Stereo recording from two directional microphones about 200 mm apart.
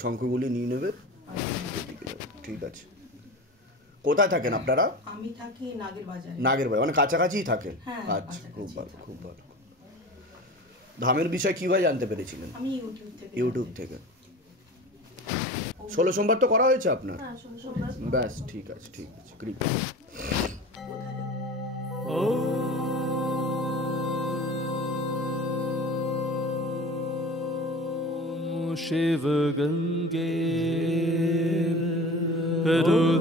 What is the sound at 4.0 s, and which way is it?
A man's voice, 45° right (ahead or behind).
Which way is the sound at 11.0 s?
45° right (ahead or behind).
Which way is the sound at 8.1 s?
80° right.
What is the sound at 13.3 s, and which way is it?
Speech, 60° right (ahead or behind).